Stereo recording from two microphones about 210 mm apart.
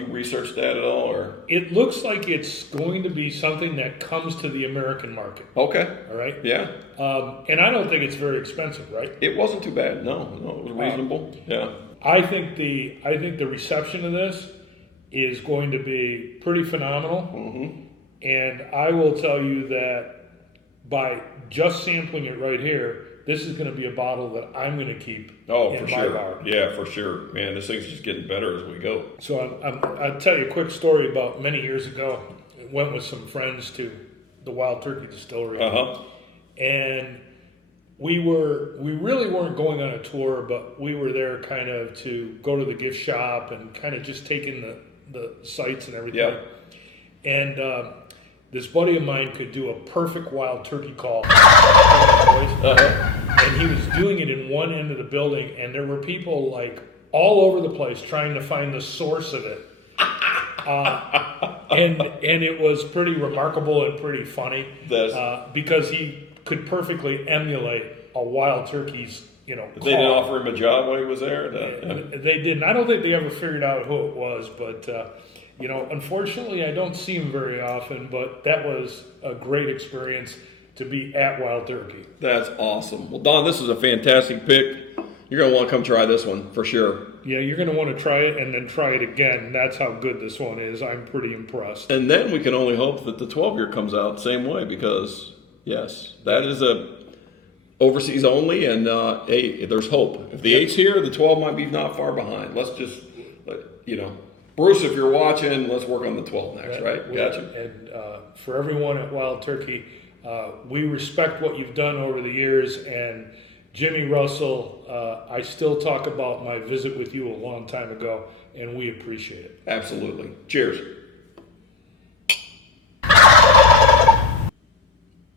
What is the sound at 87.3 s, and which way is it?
A man's voice, 35° right (ahead or behind).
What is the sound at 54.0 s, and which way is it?
A man's voice, 25° right (ahead or behind).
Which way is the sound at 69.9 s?
25° left (ahead or behind).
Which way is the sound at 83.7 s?
35° left (ahead or behind).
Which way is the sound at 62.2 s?
35° right (ahead or behind).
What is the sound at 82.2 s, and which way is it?
A man's voice, 35° left (ahead or behind).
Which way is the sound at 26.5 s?
35° left (ahead or behind).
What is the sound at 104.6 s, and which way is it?
Speech, 35° left (ahead or behind).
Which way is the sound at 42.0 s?
25° right (ahead or behind).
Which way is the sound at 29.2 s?
35° right (ahead or behind).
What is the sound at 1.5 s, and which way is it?
A man's voice, 30° right (ahead or behind).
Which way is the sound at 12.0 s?
25° right (ahead or behind).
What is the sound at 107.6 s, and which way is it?
Speech, 25° right (ahead or behind).